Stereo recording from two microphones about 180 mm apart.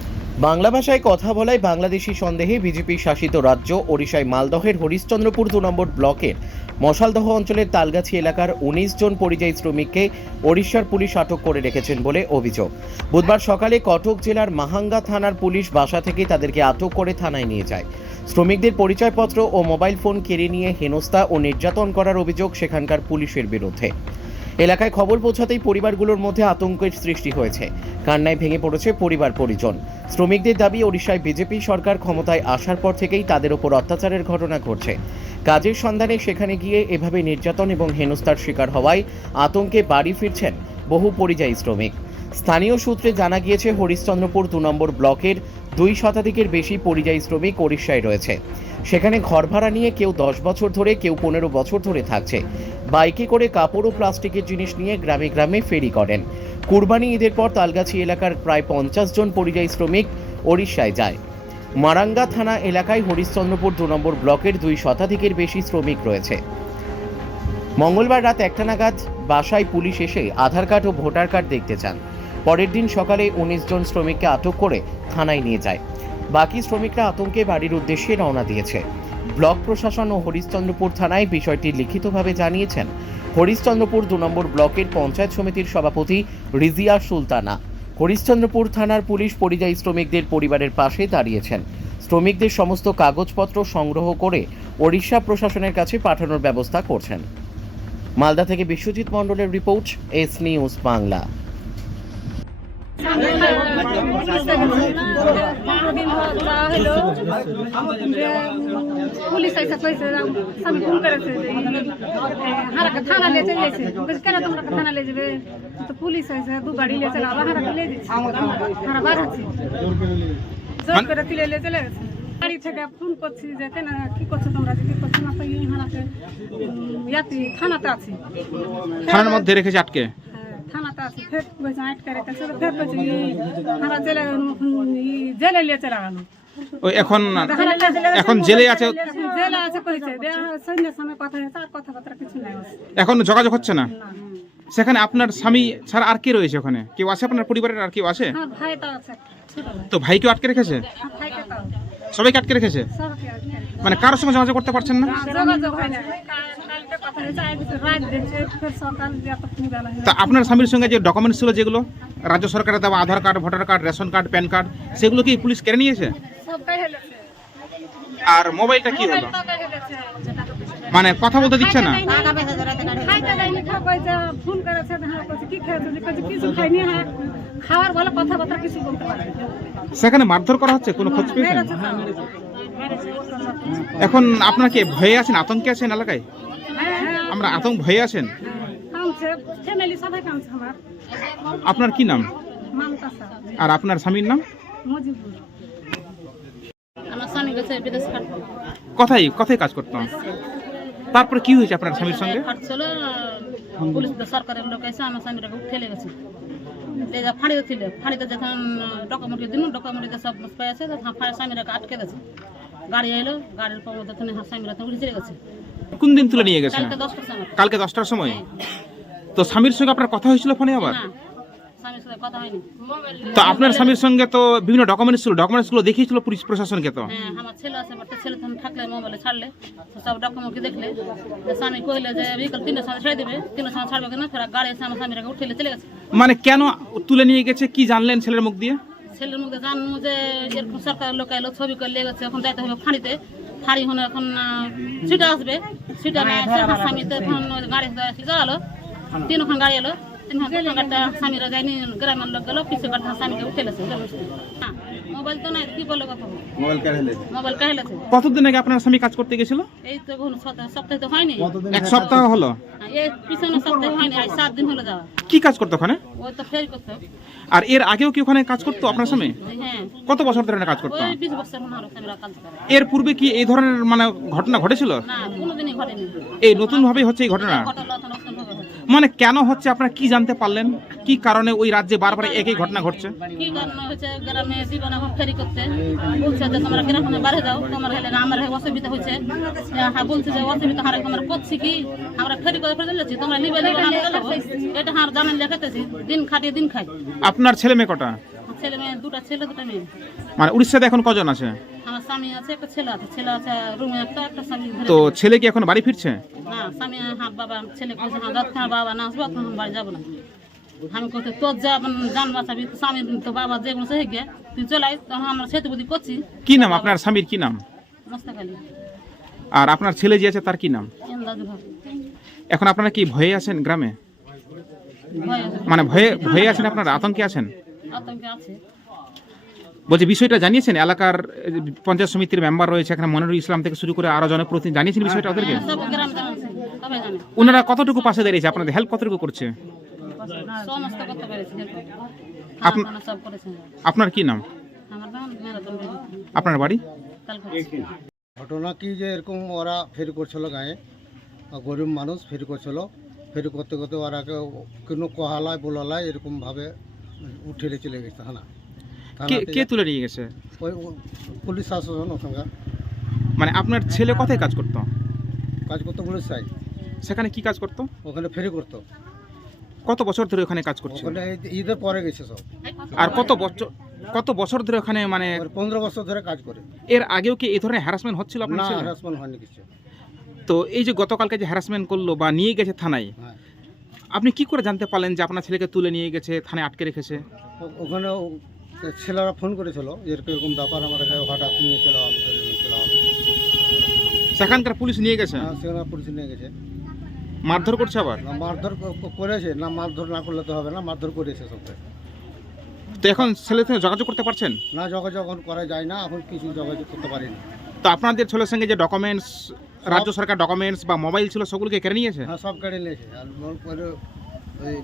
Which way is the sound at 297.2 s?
Centre (ahead or behind).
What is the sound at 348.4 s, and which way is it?
Speech, 10° left (ahead or behind).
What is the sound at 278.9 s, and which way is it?
Speech, centre (ahead or behind).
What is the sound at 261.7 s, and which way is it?
A man's voice, 5° left (ahead or behind).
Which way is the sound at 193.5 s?
10° left (ahead or behind).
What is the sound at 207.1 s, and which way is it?
A man's voice, 15° left (ahead or behind).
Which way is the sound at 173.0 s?
15° left (ahead or behind).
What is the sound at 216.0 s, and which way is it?
A man's voice, centre (ahead or behind).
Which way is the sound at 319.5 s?
5° right (ahead or behind).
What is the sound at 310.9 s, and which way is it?
A man's voice, 5° left (ahead or behind).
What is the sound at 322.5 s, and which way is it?
A man's voice, centre (ahead or behind).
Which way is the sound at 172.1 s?
20° right (ahead or behind).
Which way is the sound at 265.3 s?
Centre (ahead or behind).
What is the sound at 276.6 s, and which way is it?
Speech, centre (ahead or behind).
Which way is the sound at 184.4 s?
Centre (ahead or behind).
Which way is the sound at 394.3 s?
Centre (ahead or behind).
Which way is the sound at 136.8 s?
Centre (ahead or behind).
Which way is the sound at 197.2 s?
5° left (ahead or behind).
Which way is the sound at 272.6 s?
Centre (ahead or behind).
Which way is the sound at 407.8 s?
Centre (ahead or behind).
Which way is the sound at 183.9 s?
10° left (ahead or behind).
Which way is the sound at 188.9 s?
10° left (ahead or behind).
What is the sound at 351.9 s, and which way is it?
Speech, 25° left (ahead or behind).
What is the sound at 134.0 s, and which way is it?
Speech, 5° left (ahead or behind).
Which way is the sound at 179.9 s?
10° left (ahead or behind).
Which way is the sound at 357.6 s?
10° left (ahead or behind).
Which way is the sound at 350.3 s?
25° left (ahead or behind).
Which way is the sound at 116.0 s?
15° left (ahead or behind).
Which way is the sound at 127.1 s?
5° left (ahead or behind).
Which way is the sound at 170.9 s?
Centre (ahead or behind).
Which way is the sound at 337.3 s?
Centre (ahead or behind).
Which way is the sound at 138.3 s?
Centre (ahead or behind).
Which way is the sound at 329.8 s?
Centre (ahead or behind).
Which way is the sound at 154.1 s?
Centre (ahead or behind).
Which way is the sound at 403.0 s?
Centre (ahead or behind).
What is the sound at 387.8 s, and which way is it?
Speech, 10° left (ahead or behind).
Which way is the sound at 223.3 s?
Centre (ahead or behind).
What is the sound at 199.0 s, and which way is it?
A man's voice, centre (ahead or behind).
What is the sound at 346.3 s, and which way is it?
Speech, 5° right (ahead or behind).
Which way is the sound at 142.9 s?
Centre (ahead or behind).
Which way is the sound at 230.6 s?
5° left (ahead or behind).